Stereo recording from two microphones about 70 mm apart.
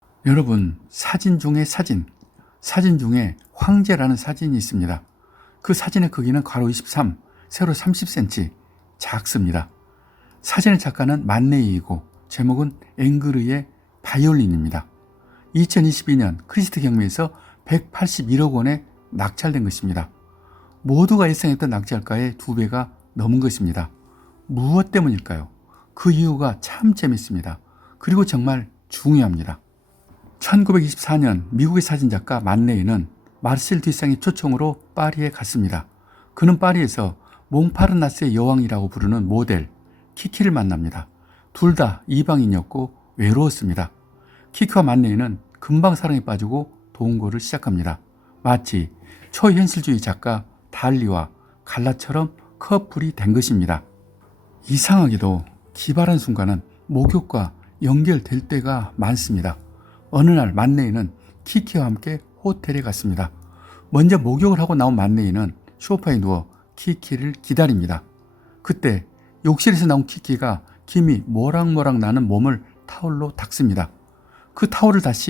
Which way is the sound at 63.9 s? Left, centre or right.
Left.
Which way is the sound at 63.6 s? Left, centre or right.
Left.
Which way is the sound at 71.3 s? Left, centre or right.
Left.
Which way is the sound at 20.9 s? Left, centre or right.
Left.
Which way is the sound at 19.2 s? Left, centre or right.
Left.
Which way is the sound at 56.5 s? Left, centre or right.
Left.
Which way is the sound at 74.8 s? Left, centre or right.
Left.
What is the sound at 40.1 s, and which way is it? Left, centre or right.
Speech, left.